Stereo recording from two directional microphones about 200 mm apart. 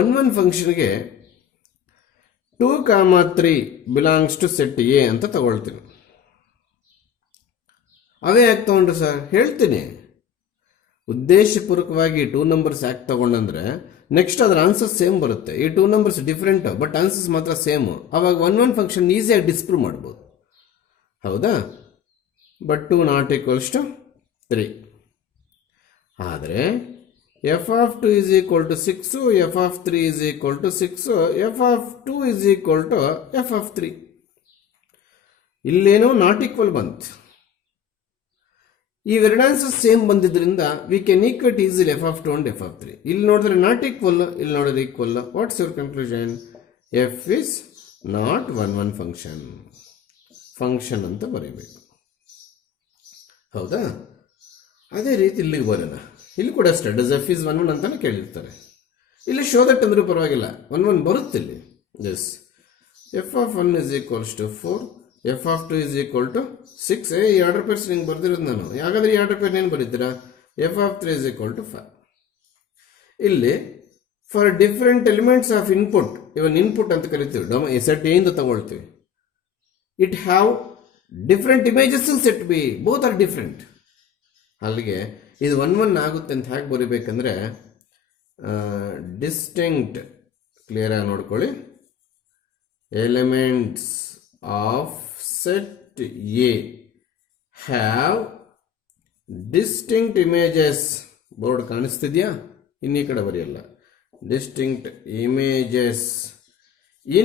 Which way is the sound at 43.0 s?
50° left (ahead or behind).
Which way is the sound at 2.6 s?
45° left (ahead or behind).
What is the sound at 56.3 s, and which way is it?
Speech, 50° left (ahead or behind).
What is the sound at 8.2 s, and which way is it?
A man's voice, 50° left (ahead or behind).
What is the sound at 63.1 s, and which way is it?
Speech, 50° left (ahead or behind).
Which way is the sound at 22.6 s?
45° left (ahead or behind).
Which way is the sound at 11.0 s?
45° left (ahead or behind).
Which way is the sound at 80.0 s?
50° left (ahead or behind).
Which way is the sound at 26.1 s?
45° left (ahead or behind).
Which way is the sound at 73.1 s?
50° left (ahead or behind).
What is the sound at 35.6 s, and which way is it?
Speech, 45° left (ahead or behind).